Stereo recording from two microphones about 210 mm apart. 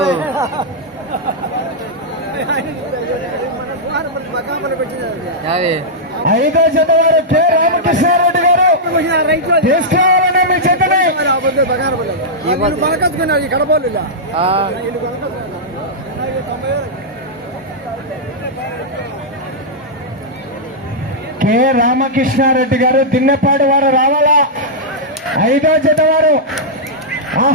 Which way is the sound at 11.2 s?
55° right (ahead or behind).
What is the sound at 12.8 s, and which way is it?
Speech, 50° right (ahead or behind).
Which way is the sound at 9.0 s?
55° right (ahead or behind).